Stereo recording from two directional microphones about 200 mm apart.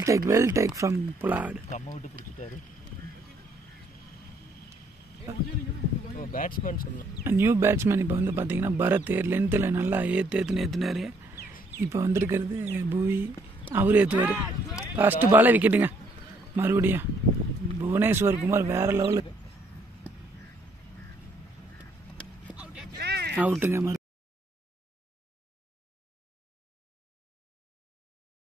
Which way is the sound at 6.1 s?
45° left (ahead or behind).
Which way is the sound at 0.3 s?
15° right (ahead or behind).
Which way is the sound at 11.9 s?
15° right (ahead or behind).